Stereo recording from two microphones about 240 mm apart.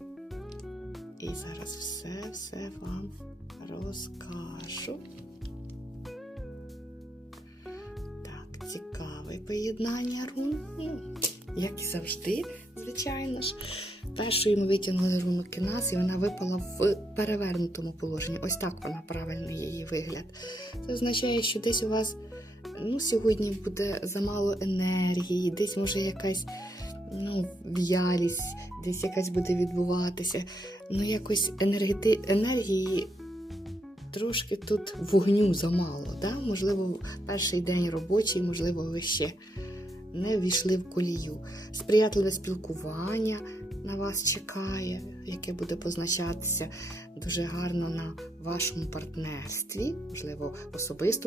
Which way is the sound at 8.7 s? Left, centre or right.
Centre.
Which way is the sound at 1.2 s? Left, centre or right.
Centre.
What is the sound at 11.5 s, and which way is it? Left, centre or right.
Speech, centre.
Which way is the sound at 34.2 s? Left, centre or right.
Left.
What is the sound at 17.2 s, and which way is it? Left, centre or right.
A child's voice, centre.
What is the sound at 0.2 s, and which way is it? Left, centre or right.
Music, centre.